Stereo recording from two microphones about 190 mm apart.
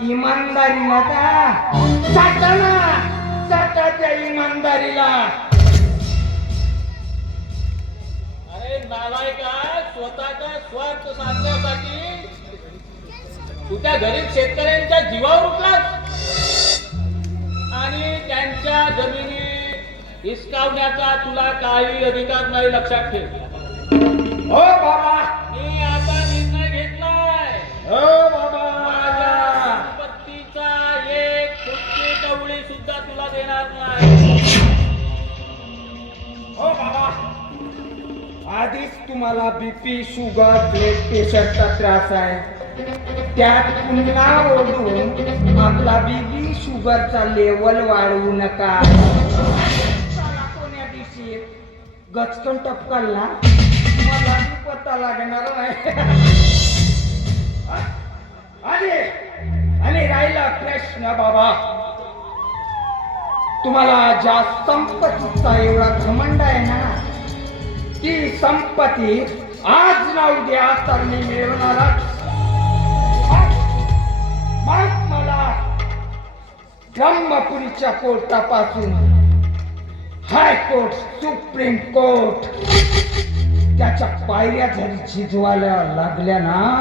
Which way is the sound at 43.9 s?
35° left (ahead or behind).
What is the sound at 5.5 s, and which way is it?
Music, 30° left (ahead or behind).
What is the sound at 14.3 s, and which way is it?
A man's voice, 30° left (ahead or behind).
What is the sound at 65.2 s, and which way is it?
Speech, 30° left (ahead or behind).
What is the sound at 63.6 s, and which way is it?
A woman's voice, 30° left (ahead or behind).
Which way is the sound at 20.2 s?
30° left (ahead or behind).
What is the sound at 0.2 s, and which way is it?
A man's voice, 30° left (ahead or behind).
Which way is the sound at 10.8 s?
30° left (ahead or behind).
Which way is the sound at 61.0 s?
30° left (ahead or behind).